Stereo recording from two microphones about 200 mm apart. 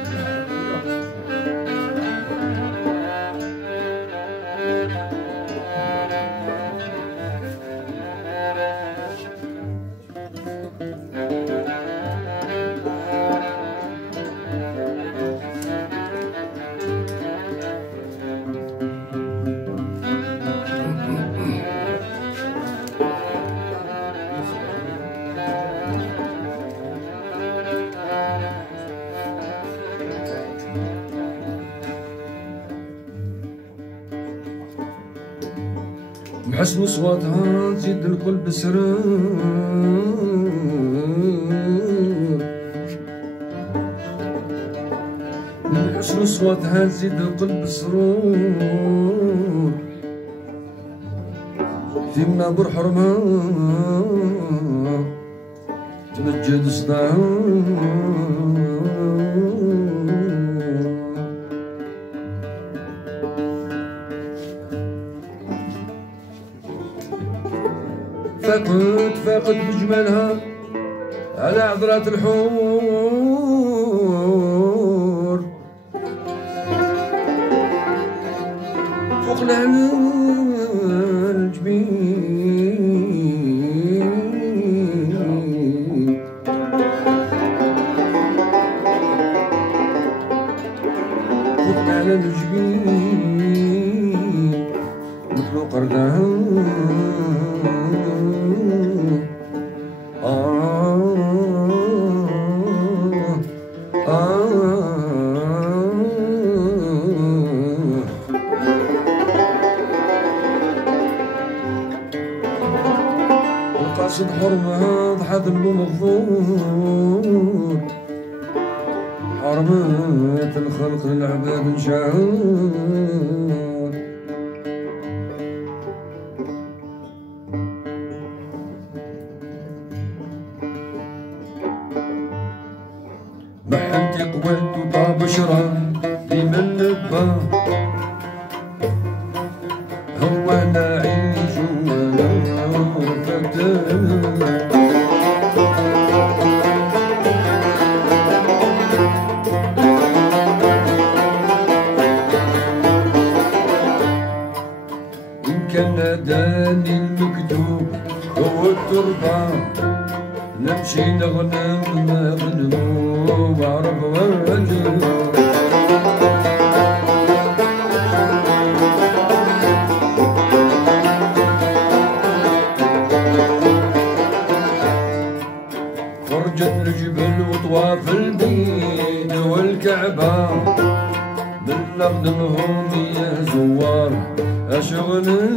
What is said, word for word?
بحسن صوتها تزيد الكل بسرار، بحسن صوتها تزيد الكل بسرور، فيما برحرمها تمجد صداعها، فقد فقد بجمالها على عذرات الحور، فوق الجبين فوق على الجبين مخلوق قردها القاصد حرمها ضحى ذنبه مغفور، حرمات الخلق للعباد انشار، محنتي قوات وطاب شراب لمن لبى، هو نعيش ولا فتى، إن كان ناداني المكتوب هو التربة، نمشي نغنم ما غنمو بعرف وجه، خرجت الجبل وطواف البيت والكعبة، بلغ دمهم يا زوار اشغل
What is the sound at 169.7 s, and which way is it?
Music, 45° right (ahead or behind).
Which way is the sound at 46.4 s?
10° left (ahead or behind).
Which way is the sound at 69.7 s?
10° left (ahead or behind).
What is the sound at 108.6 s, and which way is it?
Music, 40° right (ahead or behind).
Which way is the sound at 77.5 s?
45° right (ahead or behind).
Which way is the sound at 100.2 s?
10° left (ahead or behind).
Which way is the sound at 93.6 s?
10° left (ahead or behind).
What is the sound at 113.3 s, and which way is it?
Music, 40° right (ahead or behind).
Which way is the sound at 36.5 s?
10° left (ahead or behind).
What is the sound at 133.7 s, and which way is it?
Music, 10° left (ahead or behind).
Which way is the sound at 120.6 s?
10° left (ahead or behind).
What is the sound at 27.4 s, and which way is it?
Music, 50° right (ahead or behind).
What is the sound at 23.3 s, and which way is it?
Music, 50° right (ahead or behind).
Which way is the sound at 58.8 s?
10° left (ahead or behind).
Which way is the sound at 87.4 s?
45° right (ahead or behind).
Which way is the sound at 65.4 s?
40° right (ahead or behind).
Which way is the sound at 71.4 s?
10° left (ahead or behind).